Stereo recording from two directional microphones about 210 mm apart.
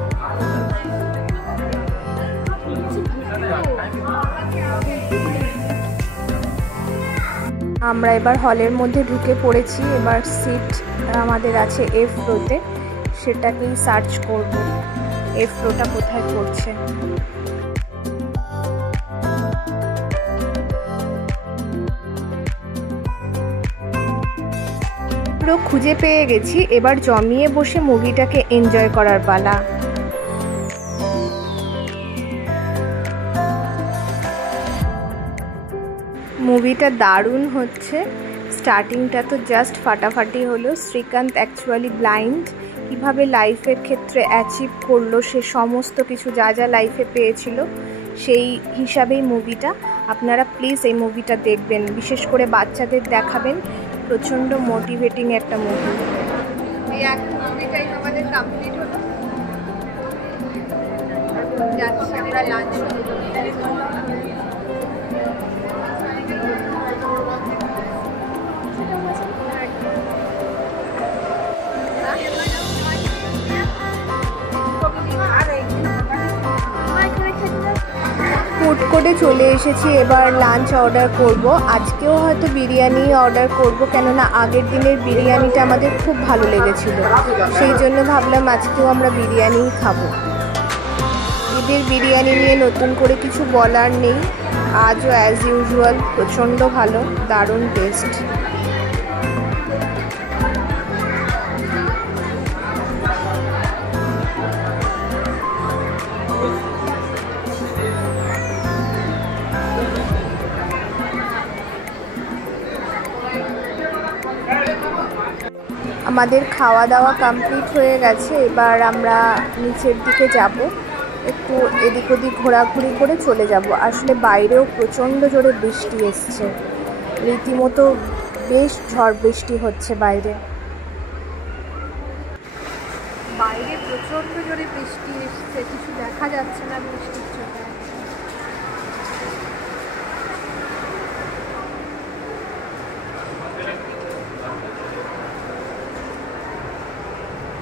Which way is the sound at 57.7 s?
10° right (ahead or behind).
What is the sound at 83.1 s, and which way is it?
Speech, 20° right (ahead or behind).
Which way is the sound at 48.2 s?
15° right (ahead or behind).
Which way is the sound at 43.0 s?
10° right (ahead or behind).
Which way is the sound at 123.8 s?
10° right (ahead or behind).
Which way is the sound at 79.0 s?
25° right (ahead or behind).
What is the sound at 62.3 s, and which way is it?
Speech, 5° right (ahead or behind).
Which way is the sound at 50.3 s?
15° right (ahead or behind).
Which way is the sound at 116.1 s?
15° right (ahead or behind).